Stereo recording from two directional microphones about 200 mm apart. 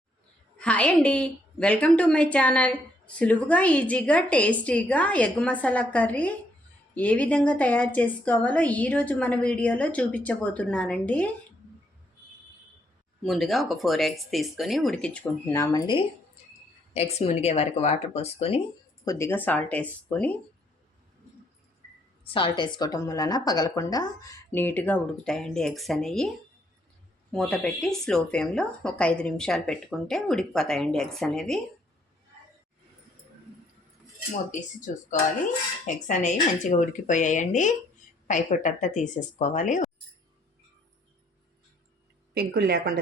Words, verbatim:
Hi అండి, welcome to my channel. సులువుగా ఈజీగా టేస్టీగా ఎగ్ మసాలా కర్రీ ఏ విధంగా తయారు చేసుకోవాలో ఈరోజు మన వీడియోలో చూపించబోతున్నానండి. ముందుగా ఒక ఫోర్ ఎగ్స్ తీసుకొని ఉడికించుకుంటున్నామండి. ఎగ్స్ మునిగే వరకు వాటర్ పోసుకొని కొద్దిగా సాల్ట్ వేసుకొని సాల్ట్ వేసుకోవటం వలన పగలకుండా నీట్గా ఉడుకుతాయండి ఎగ్స్ అనేవి. మూత పెట్టి స్లో ఫ్లేమ్లో ఒక ఐదు నిమిషాలు పెట్టుకుంటే ఉడికిపోతాయండి ఎగ్స్ అనేవి. మూత తీసి చూసుకోవాలి. ఎగ్స్ అనేవి మంచిగా ఉడికిపోయాయండి. పై పొట్టంతా తీసేసుకోవాలి. పెంకులు లేకుండా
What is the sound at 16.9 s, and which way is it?
Speech, 30° left (ahead or behind).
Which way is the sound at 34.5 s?
40° left (ahead or behind).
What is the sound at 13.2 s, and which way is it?
Speech, centre (ahead or behind).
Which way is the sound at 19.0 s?
15° left (ahead or behind).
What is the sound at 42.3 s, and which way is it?
A woman's voice, 50° right (ahead or behind).